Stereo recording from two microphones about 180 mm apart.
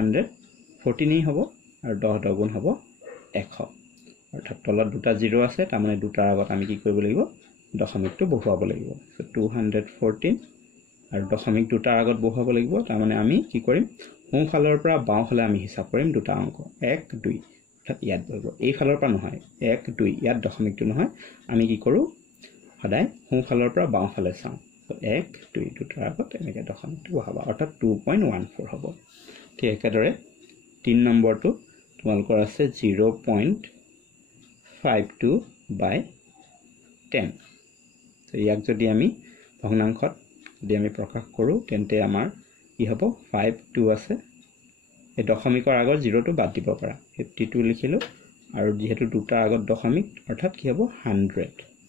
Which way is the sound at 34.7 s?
50° right (ahead or behind).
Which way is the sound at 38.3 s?
50° right (ahead or behind).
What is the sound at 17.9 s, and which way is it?
Speech, 50° right (ahead or behind).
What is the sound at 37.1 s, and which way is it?
Speech, 50° right (ahead or behind).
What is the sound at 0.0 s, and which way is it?
Cricket, 50° right (ahead or behind).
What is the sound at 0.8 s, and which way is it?
Speech, 50° right (ahead or behind).